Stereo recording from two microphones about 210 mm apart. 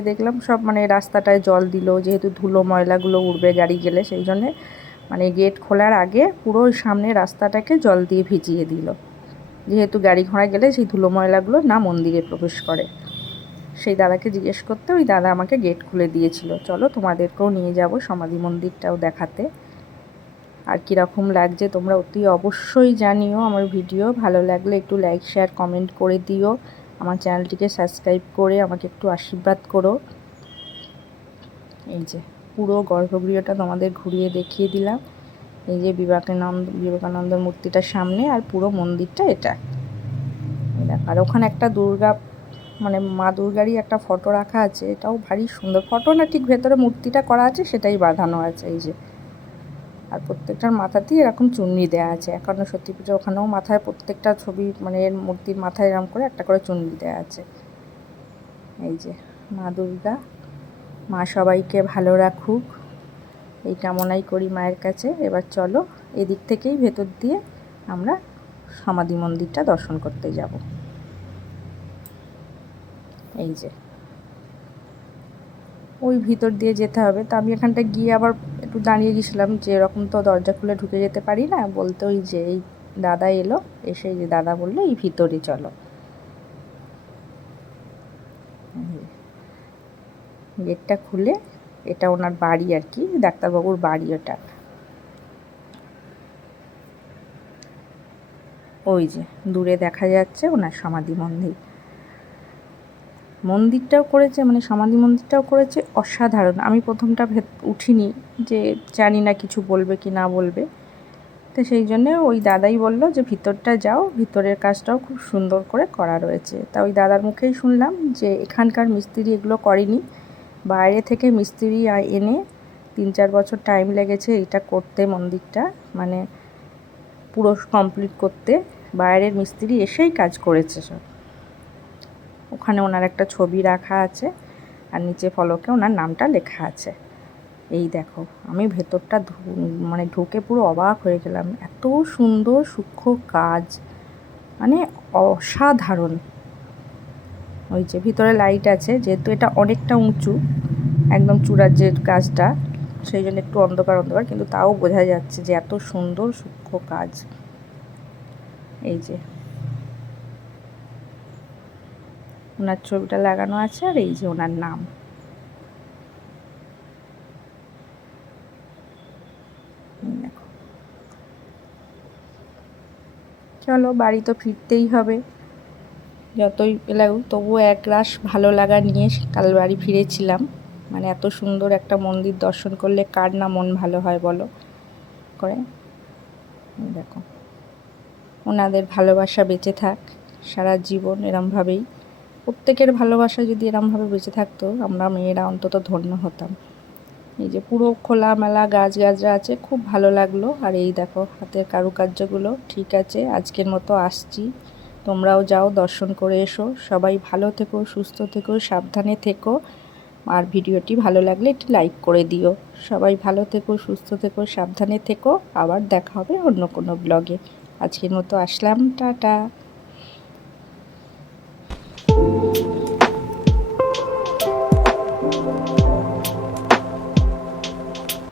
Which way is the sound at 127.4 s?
10° left (ahead or behind).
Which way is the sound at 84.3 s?
Centre (ahead or behind).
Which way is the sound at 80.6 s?
10° left (ahead or behind).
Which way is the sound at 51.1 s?
10° left (ahead or behind).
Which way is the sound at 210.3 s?
25° left (ahead or behind).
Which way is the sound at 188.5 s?
20° left (ahead or behind).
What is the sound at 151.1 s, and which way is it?
Speech, 5° left (ahead or behind).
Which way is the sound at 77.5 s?
5° left (ahead or behind).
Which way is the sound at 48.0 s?
Centre (ahead or behind).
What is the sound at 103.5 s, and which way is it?
Speech, 5° right (ahead or behind).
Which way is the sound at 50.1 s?
5° right (ahead or behind).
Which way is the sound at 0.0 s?
15° left (ahead or behind).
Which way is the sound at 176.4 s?
20° left (ahead or behind).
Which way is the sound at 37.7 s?
15° left (ahead or behind).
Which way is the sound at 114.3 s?
5° left (ahead or behind).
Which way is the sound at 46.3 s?
10° left (ahead or behind).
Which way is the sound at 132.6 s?
Centre (ahead or behind).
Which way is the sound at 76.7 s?
10° right (ahead or behind).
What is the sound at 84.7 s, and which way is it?
Speech, 10° left (ahead or behind).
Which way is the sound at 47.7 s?
15° left (ahead or behind).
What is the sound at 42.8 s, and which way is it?
Speech, 5° left (ahead or behind).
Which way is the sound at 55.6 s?
Centre (ahead or behind).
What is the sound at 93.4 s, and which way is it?
Speech, centre (ahead or behind).